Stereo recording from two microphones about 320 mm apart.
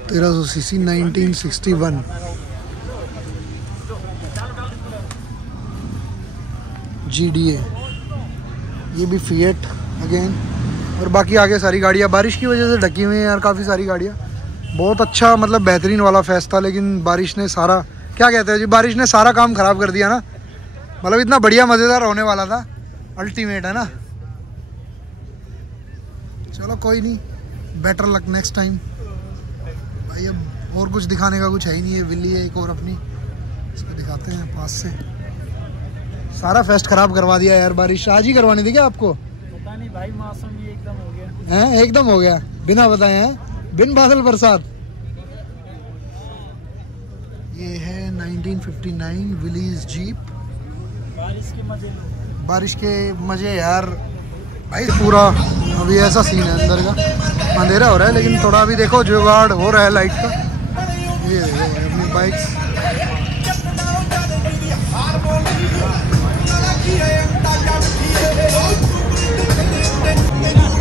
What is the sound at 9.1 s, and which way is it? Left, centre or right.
Speech, centre.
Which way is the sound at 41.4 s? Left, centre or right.
Centre.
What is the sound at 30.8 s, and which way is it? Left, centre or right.
Speech, centre.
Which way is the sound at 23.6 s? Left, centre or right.
Centre.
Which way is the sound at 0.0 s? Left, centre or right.
Centre.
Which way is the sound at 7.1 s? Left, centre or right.
Centre.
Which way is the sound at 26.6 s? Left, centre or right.
Centre.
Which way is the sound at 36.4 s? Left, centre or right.
Centre.